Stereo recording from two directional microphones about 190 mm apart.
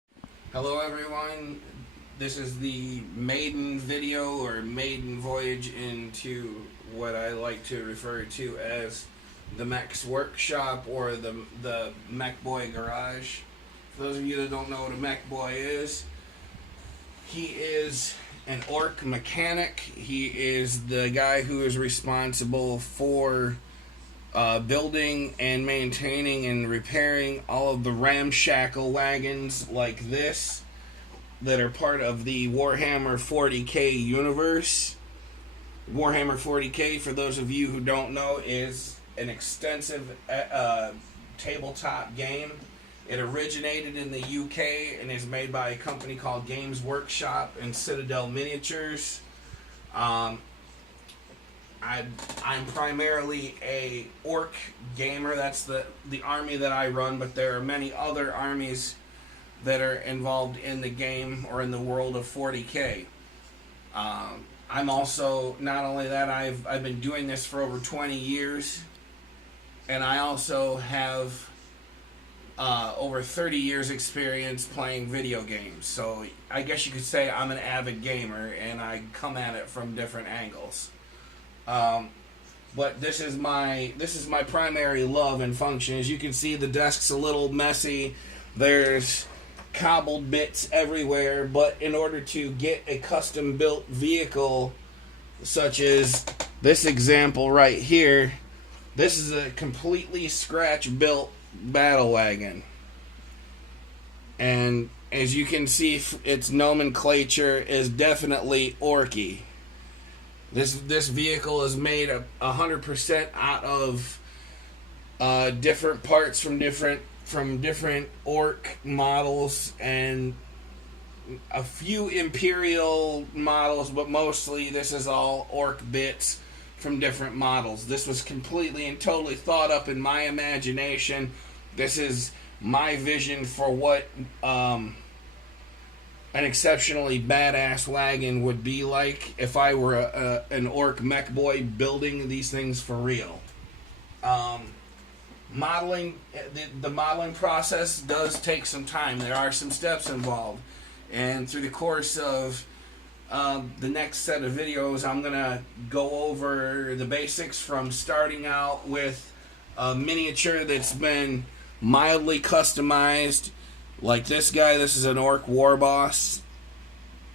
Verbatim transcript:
Hello everyone, this is the maiden video or maiden voyage into what I like to refer to as the Mechs Workshop or the, the Mech Boy Garage. For those of you that don't know what a Mech Boy is, he is an orc mechanic. He is the guy who is responsible for uh, building and maintaining and repairing all of the ramshackle wagons like this that are part of the Warhammer forty K universe. Warhammer forty K, for those of you who don't know, is an extensive uh, tabletop game. It originated in the U K and is made by a company called Games Workshop and Citadel Miniatures. Um, I, I'm primarily a orc gamer. That's the, the army that I run, but there are many other armies that are involved in the game or in the world of forty K. Um, I'm also, not only that, I've, I've been doing this for over twenty years, and I also have uh, over thirty years experience playing video games. So I guess you could say I'm an avid gamer, and I come at it from different angles. Um, but this is my this is my primary love and function. As you can see, the desk's a little messy. There's cobbled bits everywhere, but in order to get a custom built vehicle such as this example right here, this is a completely scratch built battle wagon, and as you can see, its nomenclature is definitely orky. This this vehicle is made a hundred percent out of uh, different parts from different from different orc models and a few Imperial models, but mostly this is all orc bits from different models. This was completely and totally thought up in my imagination. This is my vision for what um, an exceptionally badass wagon would be like if I were a, a, an orc mech boy building these things for real. Um, modeling, the, the modeling process does take some time. There are some steps involved, and through the course of um, the next set of videos, I'm gonna go over the basics from starting out with a miniature that's been mildly customized, like this guy. This is an orc war boss.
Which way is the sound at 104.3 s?
45° left (ahead or behind).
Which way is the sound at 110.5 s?
35° left (ahead or behind).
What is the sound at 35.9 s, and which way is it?
Speech, 40° left (ahead or behind).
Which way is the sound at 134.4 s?
45° left (ahead or behind).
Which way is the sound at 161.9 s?
40° left (ahead or behind).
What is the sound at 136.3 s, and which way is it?
Speech, 50° left (ahead or behind).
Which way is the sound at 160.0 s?
45° left (ahead or behind).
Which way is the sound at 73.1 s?
15° left (ahead or behind).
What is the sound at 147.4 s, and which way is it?
Speech, 20° left (ahead or behind).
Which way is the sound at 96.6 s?
50° left (ahead or behind).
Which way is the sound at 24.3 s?
50° left (ahead or behind).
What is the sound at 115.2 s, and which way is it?
Speech, 50° left (ahead or behind).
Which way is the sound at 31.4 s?
50° left (ahead or behind).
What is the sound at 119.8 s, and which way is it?
Speech, 50° left (ahead or behind).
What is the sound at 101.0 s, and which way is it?
Speech, 45° left (ahead or behind).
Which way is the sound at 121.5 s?
50° left (ahead or behind).